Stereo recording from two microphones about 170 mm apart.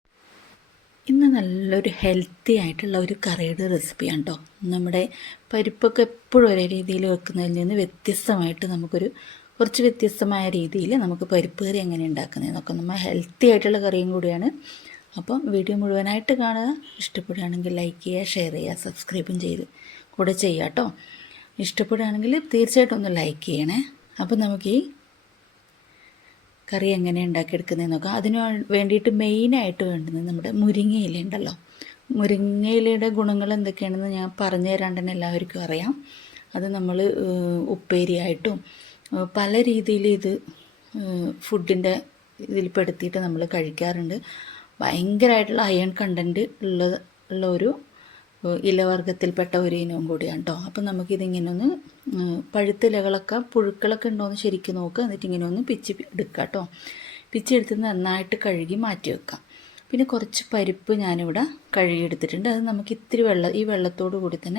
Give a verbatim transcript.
ഇന്ന് നല്ലൊരു ഹെൽത്തി ആയിട്ടുള്ള ഒരു കറിയുടെ റെസിപ്പിയാണ് കേട്ടോ. നമ്മുടെ പരിപ്പൊക്കെ എപ്പോഴും ഒരേ രീതിയിൽ വെക്കുന്നതിൽ നിന്ന് വ്യത്യസ്തമായിട്ട് നമുക്കൊരു കുറച്ച് വ്യത്യസ്തമായ രീതിയിൽ നമുക്ക് പരിപ്പ് കറി എങ്ങനെ ഉണ്ടാക്കുന്നതെന്നൊക്കെ നമ്മൾ ഹെൽത്തി ആയിട്ടുള്ള കറിയും കൂടിയാണ്. അപ്പം വീഡിയോ മുഴുവനായിട്ട് കാണുക. ഇഷ്ടപ്പെടുകയാണെങ്കിൽ ലൈക്ക് ചെയ്യുക, ഷെയർ ചെയ്യുക, സബ്സ്ക്രൈബും ചെയ്ത് കൂടെ ചെയ്യുക കേട്ടോ. ഇഷ്ടപ്പെടുകയാണെങ്കിൽ തീർച്ചയായിട്ടും ഒന്ന് ലൈക്ക് ചെയ്യണേ. അപ്പോൾ നമുക്ക് ഈ കറി എങ്ങനെ ഉണ്ടാക്കിയെടുക്കുന്നതെന്ന് നോക്കാം. അതിന് വേണ്ടിയിട്ട് മെയിനായിട്ട് വേണ്ടുന്നത് നമ്മുടെ മുരിങ്ങയില ഉണ്ടല്ലോ. മുരിങ്ങയിലയുടെ ഗുണങ്ങൾ എന്തൊക്കെയാണെന്ന് ഞാൻ പറഞ്ഞു തരാണ്ട് തന്നെ എല്ലാവർക്കും അറിയാം. അത് നമ്മൾ ഉപ്പേരിയായിട്ടും പല രീതിയിൽ ഇത് ഫുഡിൻ്റെ ഇതിൽ പെടുത്തിയിട്ട് നമ്മൾ കഴിക്കാറുണ്ട്. ഭയങ്കരമായിട്ടുള്ള അയൺ കണ്ടൻറ്റ് ഉള്ള ഉള്ള ഒരു ഇലവർഗത്തിൽപ്പെട്ട ഒരു ഇനവും കൂടിയാണ് കേട്ടോ. അപ്പം നമുക്കിതിങ്ങനെ ഒന്ന് പഴുത്ത ഇലകളൊക്കെ പുഴുക്കളൊക്കെ ഉണ്ടോയെന്ന് ശരിക്കും നോക്കുക. എന്നിട്ട് ഇങ്ങനെ ഒന്ന് പിച്ചി എടുക്കുക കേട്ടോ. പിച്ചി എടുത്ത് നന്നായിട്ട് കഴുകി മാറ്റി വെക്കാം. പിന്നെ കുറച്ച് പരിപ്പ് ഞാനിവിടെ കഴുകിയെടുത്തിട്ടുണ്ട്. അത് നമുക്ക് ഇത്തിരി വെള്ളം ഈ വെള്ളത്തോടു കൂടി തന്നെ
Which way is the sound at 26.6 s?
35° left (ahead or behind).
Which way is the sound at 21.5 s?
35° left (ahead or behind).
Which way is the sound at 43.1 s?
35° left (ahead or behind).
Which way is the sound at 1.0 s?
45° left (ahead or behind).